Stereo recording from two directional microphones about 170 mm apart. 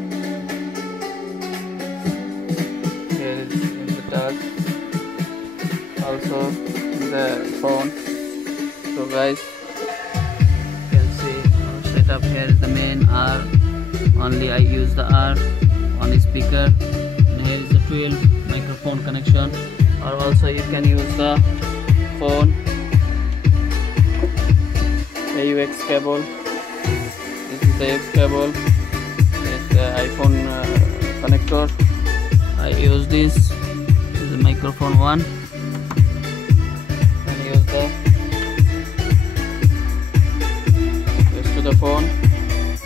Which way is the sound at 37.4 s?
15° left (ahead or behind).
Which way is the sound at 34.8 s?
5° left (ahead or behind).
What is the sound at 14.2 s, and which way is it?
Speech, 15° right (ahead or behind).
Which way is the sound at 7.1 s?
15° right (ahead or behind).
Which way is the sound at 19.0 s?
25° right (ahead or behind).